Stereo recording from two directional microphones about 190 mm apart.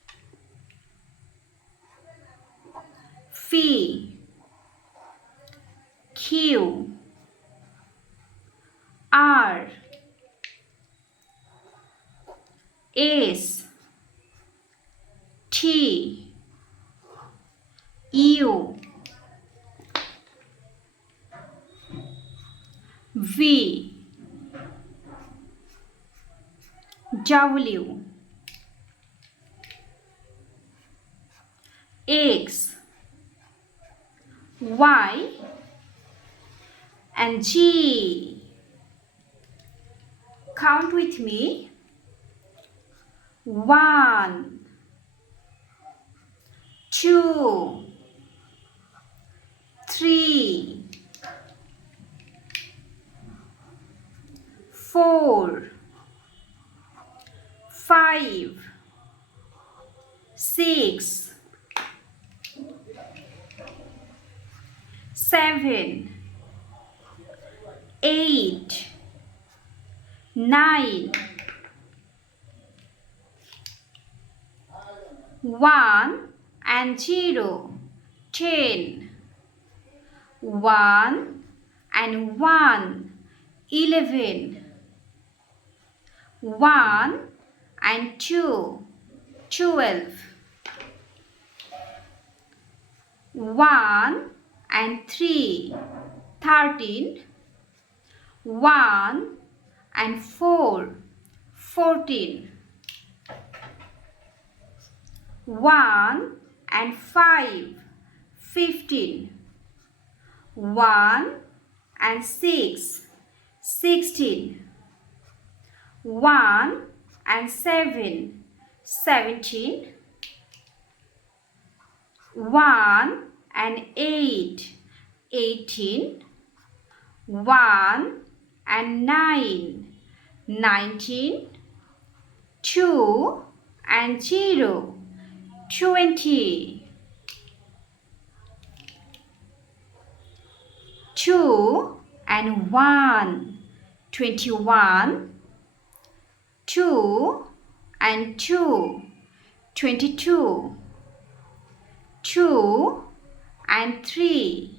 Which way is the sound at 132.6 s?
5° left (ahead or behind).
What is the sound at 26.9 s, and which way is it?
A woman's voice, 5° right (ahead or behind).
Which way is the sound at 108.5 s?
10° left (ahead or behind).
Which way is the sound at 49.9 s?
15° left (ahead or behind).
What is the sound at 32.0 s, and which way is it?
A woman's voice, 10° left (ahead or behind).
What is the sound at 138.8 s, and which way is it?
Music, centre (ahead or behind).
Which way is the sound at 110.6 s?
15° left (ahead or behind).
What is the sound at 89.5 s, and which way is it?
A woman's voice, centre (ahead or behind).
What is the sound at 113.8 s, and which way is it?
A woman's voice, 10° left (ahead or behind).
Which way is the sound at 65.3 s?
10° left (ahead or behind).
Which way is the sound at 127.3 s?
5° left (ahead or behind).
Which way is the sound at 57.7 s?
10° left (ahead or behind).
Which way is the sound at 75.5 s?
Centre (ahead or behind).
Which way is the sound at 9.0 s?
5° left (ahead or behind).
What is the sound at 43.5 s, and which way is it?
A woman's voice, 15° left (ahead or behind).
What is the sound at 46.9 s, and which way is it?
A child's voice, 15° left (ahead or behind).